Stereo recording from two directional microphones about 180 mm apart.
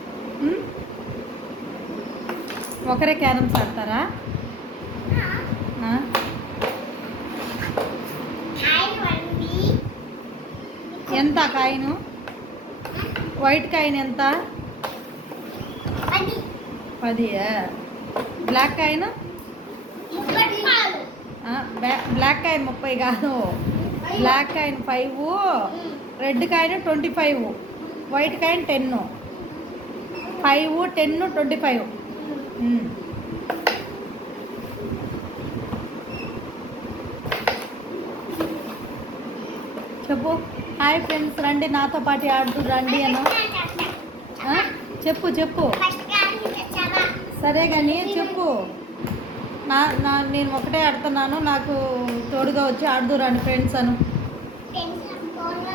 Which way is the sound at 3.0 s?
5° right (ahead or behind).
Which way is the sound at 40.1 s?
10° right (ahead or behind).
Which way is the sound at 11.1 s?
5° right (ahead or behind).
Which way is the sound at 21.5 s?
5° right (ahead or behind).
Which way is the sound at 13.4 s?
5° right (ahead or behind).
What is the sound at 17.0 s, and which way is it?
A woman's voice, 5° right (ahead or behind).